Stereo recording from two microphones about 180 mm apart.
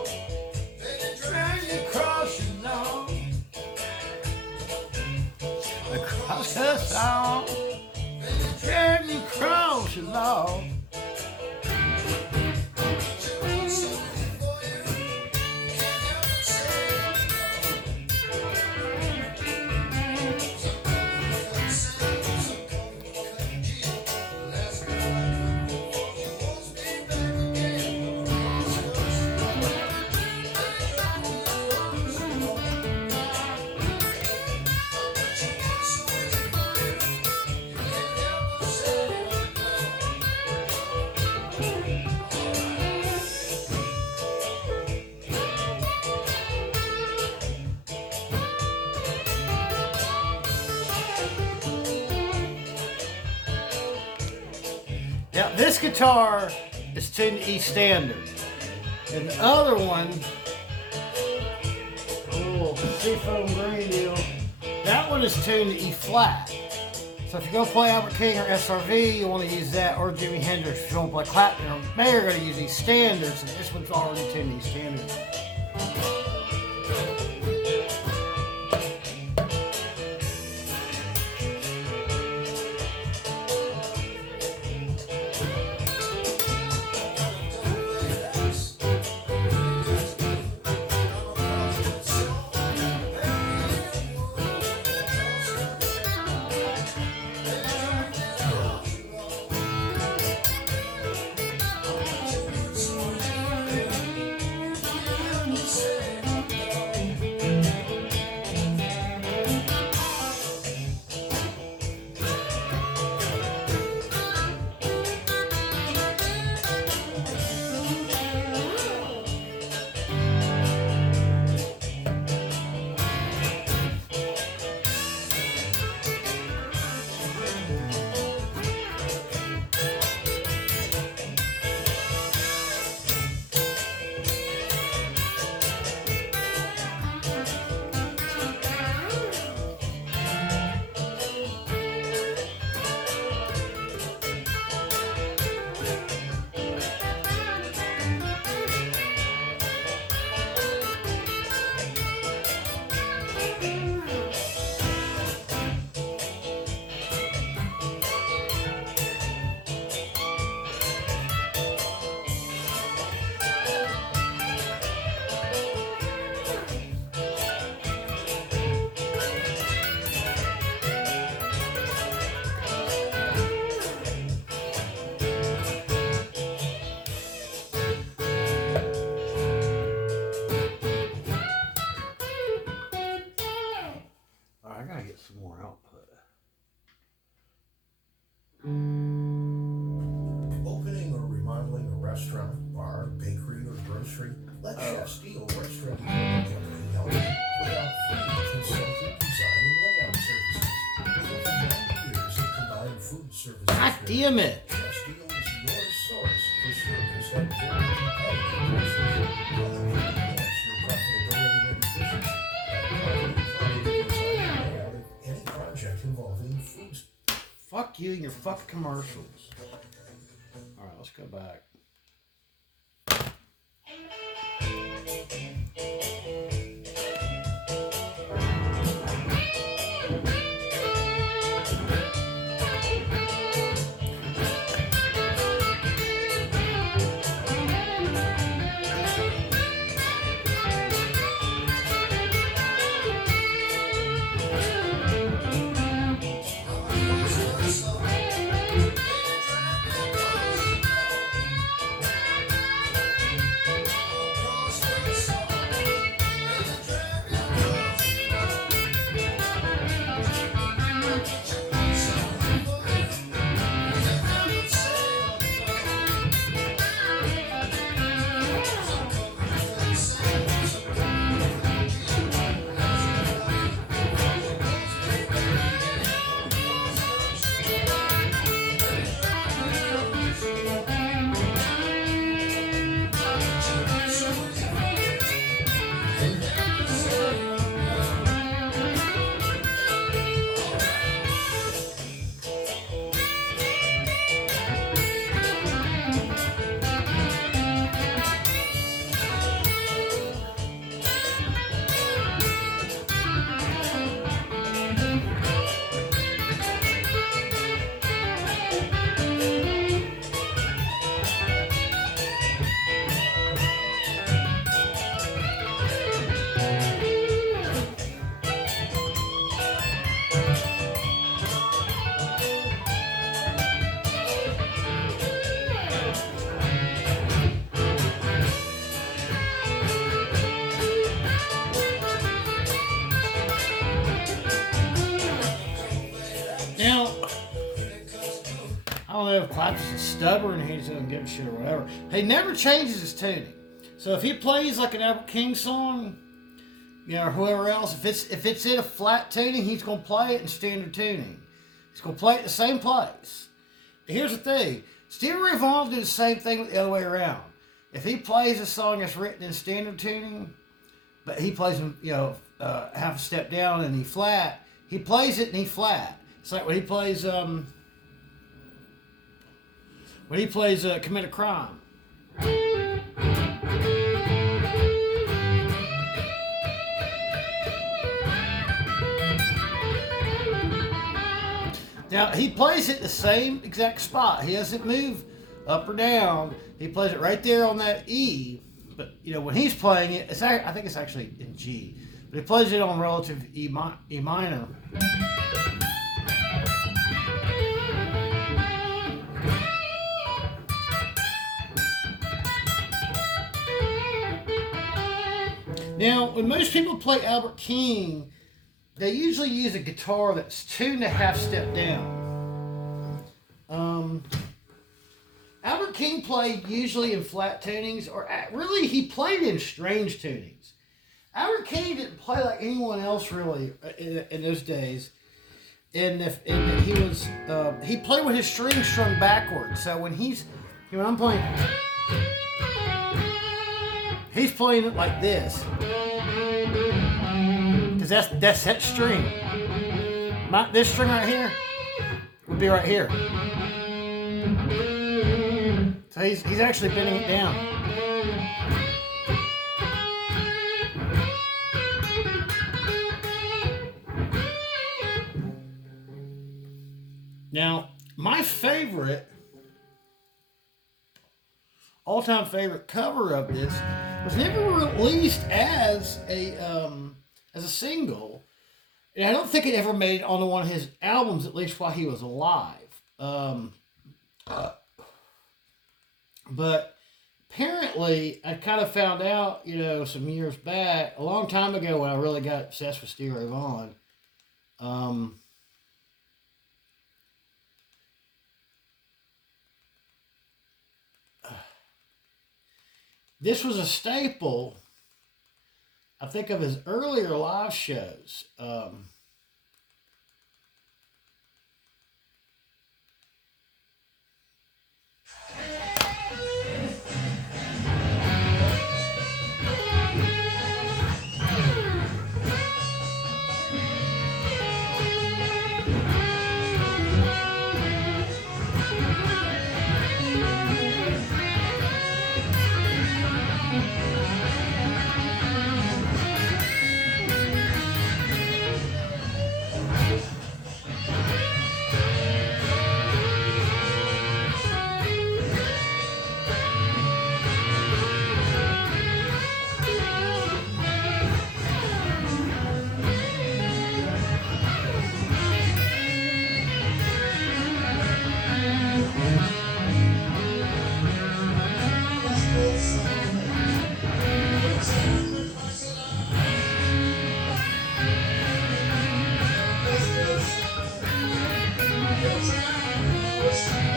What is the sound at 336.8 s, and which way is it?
Music, 35° left (ahead or behind).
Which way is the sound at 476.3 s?
25° left (ahead or behind).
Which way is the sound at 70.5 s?
20° left (ahead or behind).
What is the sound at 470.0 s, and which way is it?
Speech, 30° left (ahead or behind).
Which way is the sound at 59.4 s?
20° left (ahead or behind).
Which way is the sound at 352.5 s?
20° left (ahead or behind).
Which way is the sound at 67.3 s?
15° left (ahead or behind).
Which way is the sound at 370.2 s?
30° left (ahead or behind).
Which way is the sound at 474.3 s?
30° left (ahead or behind).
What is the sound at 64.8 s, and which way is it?
Speech, 15° left (ahead or behind).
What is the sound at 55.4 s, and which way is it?
Speech, 15° left (ahead or behind).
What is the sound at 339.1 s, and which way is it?
Speech, 20° left (ahead or behind).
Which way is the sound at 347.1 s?
25° left (ahead or behind).